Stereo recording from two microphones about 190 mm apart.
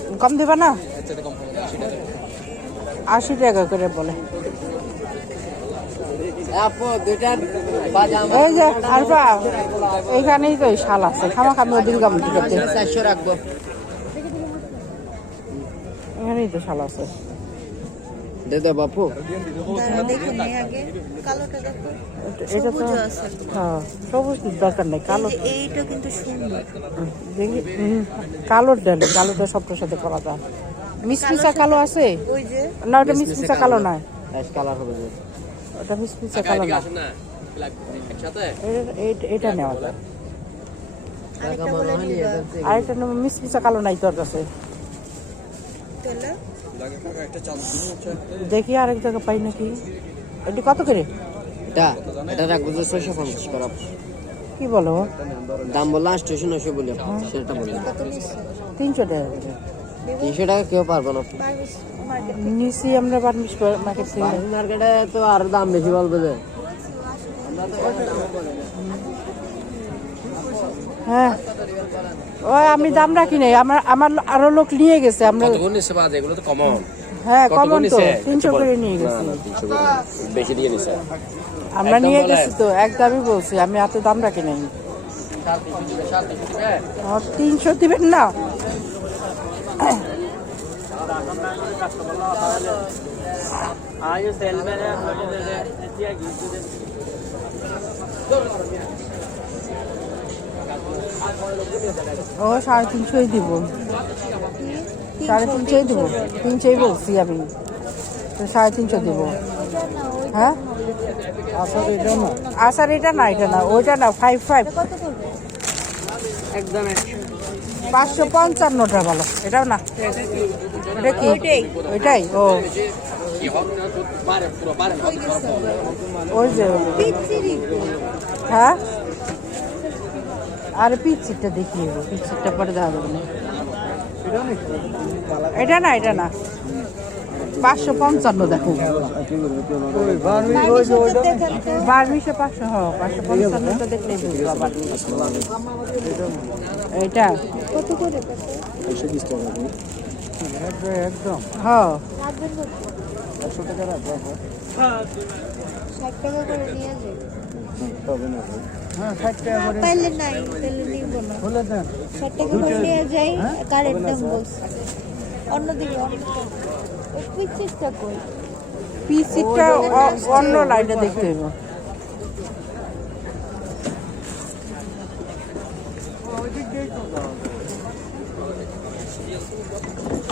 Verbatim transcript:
কম দিবা না? আশি টাকা করে বলে। এই যে আরবা এইখানেই তো শাল আছে, খামা খামি ওদিন কাম করতে চারশো রাখবো, এখানেই তো শাল আছে। দে দে বাপু, এটা তো হ্যাঁ সবুজ দরকার নেই, কালো এইটা কিন্তু সুন্দর। দেখি কালোর দেন, কালোটা সবটার সাথে করা যায়। মিসমিসা কালো আছে না? ওটা মিসমিসা কালো না, কালার হবে ওটা মিসমিসা কালো না, এটা নেওয়া যায়। আরেকটা মিসমিসা কালো নাই তোর কাছে? দেখি আরেক জায়গা পাই নাকি। এটি কত করে? এটা এটা রাখবো ছয়শো পঞ্চাশ করে। কি বলো দাম? বললো আটশো নশো বলে, সেটা বললো তিনশো টাকা। তিনশো টাকা কেউ পারবো না, নিচে আমরা বার্মিশ মার্কেট মার্কেটে তো আরো দাম বেশি বলবে যে। হ্যাঁ ওই আমি দাম রাখি নাই, আমার আমার আরো লোক নিয়ে গেছে। আমরা এগুলো তো কমন, হ্যাঁ কমন তো তিনশো করে নিয়ে গেছি, বেশি দিয়ে নিছে। আমরা নিয়ে গেছি তো একদমই বলছি, আমি এত দাম রাখি নাই। তিনশো দিবেন না? ও সাড়ে তিনশোই দিব, সাড়ে তিনশোই দিব, তিনশোই বলছি আমি, সাড়ে তিনশো দিব। হ্যাঁ আসার এটা না, এটা না ওইটা না, ফাইভ ফাইভ একদম পাঁচশো পঞ্চান্নটা ভালো। এটাও না, এটা কি ওইটাই? ও ওই যে হ্যাঁ, আর পিচ্ছিটা দেখিয়ে দেবো, পিচ্ছিটা পরে দেওয়া যাবে না। এটা না, এটা না, পাঁচশো পঞ্চান্ন দেখো, বার্মিশে পাঁচশো, হ পাঁচশো পঞ্চান্নটা দেখলেই বুঝবো। আবার এইটা কত করে? একদম হ্যাঁ একশো টাকা রাখবো, ষাট টাকা করে নিয়ে যাই। হ্যাঁ ষাট টাকা করে পাইলে নাই, তাহলে নিব না, বলে দেন ষাট টাকা করে নিয়ে যাই। কারের দাম বলছি অন্যদিকে, ওই পিসিটা কই? পিসিটা অন্য লাইনে দেখতে হবে।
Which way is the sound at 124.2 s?
70° right (ahead or behind).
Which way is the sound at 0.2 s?
15° right (ahead or behind).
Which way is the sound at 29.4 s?
20° right (ahead or behind).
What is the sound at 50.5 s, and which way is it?
A woman's voice, 15° right (ahead or behind).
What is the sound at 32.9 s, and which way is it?
Speech, 10° right (ahead or behind).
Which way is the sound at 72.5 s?
Centre (ahead or behind).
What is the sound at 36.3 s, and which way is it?
Speech, 65° right (ahead or behind).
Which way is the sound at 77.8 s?
35° right (ahead or behind).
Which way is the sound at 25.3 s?
65° right (ahead or behind).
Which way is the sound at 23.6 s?
15° right (ahead or behind).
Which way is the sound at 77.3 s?
15° right (ahead or behind).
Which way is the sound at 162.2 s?
30° right (ahead or behind).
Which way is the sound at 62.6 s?
15° right (ahead or behind).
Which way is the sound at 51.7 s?
40° right (ahead or behind).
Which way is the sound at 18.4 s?
40° right (ahead or behind).